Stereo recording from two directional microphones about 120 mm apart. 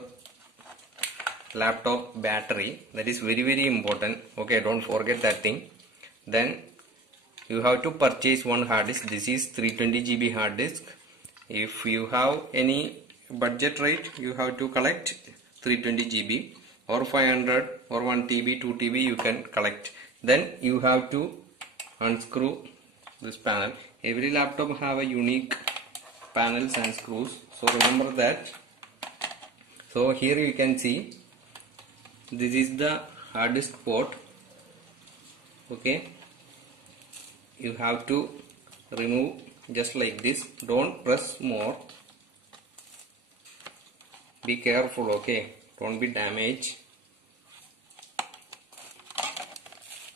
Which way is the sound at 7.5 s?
30° right (ahead or behind).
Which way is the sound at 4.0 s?
30° right (ahead or behind).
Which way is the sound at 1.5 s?
25° right (ahead or behind).